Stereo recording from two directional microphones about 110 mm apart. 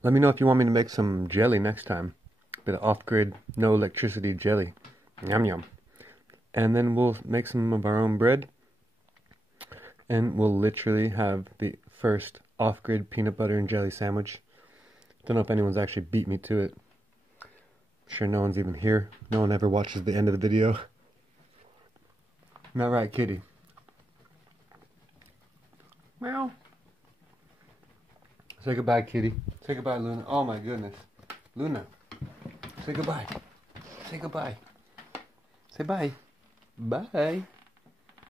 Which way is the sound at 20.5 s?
50° right (ahead or behind).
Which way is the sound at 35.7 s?
5° right (ahead or behind).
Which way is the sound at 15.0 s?
15° right (ahead or behind).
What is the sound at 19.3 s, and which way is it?
Speech, 30° right (ahead or behind).